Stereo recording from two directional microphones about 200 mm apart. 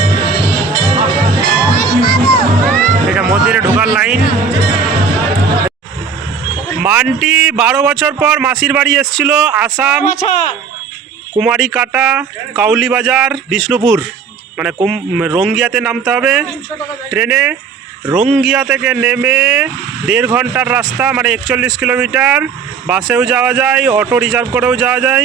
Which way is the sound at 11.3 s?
Centre (ahead or behind).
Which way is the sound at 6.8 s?
5° right (ahead or behind).